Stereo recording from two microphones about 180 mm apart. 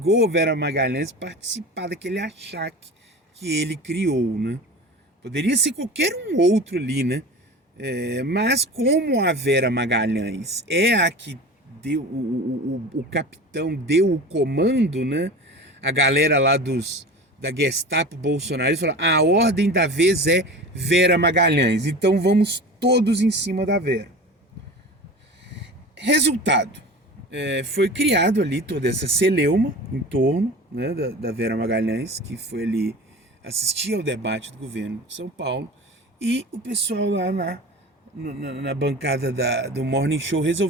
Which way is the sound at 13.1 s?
80° right.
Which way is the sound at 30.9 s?
60° right (ahead or behind).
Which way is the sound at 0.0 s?
75° right (ahead or behind).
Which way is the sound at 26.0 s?
75° right (ahead or behind).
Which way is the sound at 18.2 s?
70° right (ahead or behind).